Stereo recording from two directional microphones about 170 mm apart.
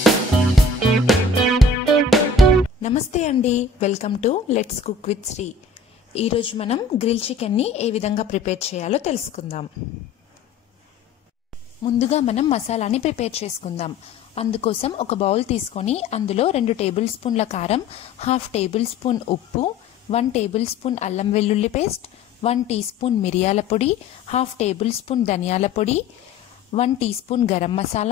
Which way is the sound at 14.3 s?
35° left (ahead or behind).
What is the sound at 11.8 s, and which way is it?
A woman's voice, 40° left (ahead or behind).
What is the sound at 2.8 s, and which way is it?
A woman's voice, 40° left (ahead or behind).